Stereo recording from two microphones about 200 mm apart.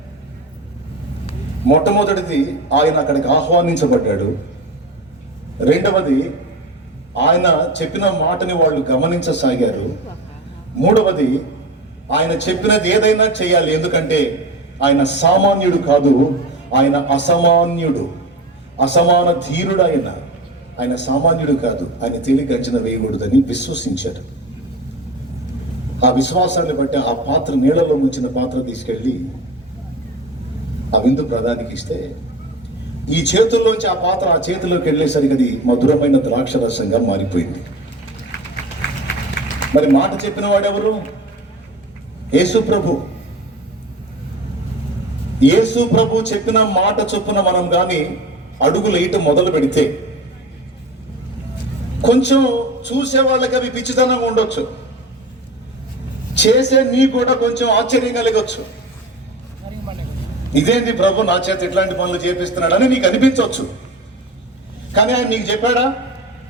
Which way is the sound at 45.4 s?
60° left (ahead or behind).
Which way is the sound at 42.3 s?
60° left (ahead or behind).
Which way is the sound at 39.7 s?
60° left (ahead or behind).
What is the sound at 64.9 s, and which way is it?
A man's voice, 60° left (ahead or behind).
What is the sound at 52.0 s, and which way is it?
A man's voice, 60° left (ahead or behind).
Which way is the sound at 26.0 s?
60° left (ahead or behind).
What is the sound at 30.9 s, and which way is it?
A man's voice, 60° left (ahead or behind).